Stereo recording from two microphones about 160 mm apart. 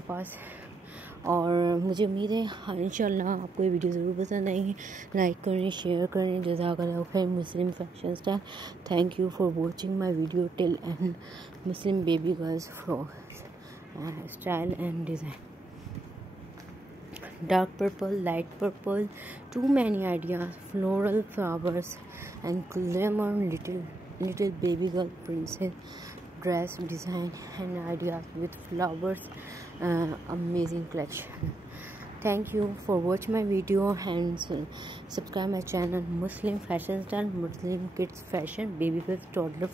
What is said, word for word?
पास। और मुझे उम्मीद है हाँ इंशाल्लाह आपको ये वीडियो ज़रूर पसंद आएगी। लाइक करें, शेयर करें। जज़ाकल्लाह खैर मुस्लिम fashion style. Thank you for watching my video till and Muslim baby girls frocks style and design. Dark purple, light purple, too many ideas, floral flowers and glamour, little little baby girl princess dress design and ideas with flowers, uh, amazing collection. Thank you for watching my video and subscribe my channel Muslim Fashion Style, Muslim Kids Fashion, Baby Girls, Toddler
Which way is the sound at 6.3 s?
35° right (ahead or behind).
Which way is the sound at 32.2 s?
15° right (ahead or behind).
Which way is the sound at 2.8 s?
55° right (ahead or behind).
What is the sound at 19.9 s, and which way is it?
A woman's voice, 10° right (ahead or behind).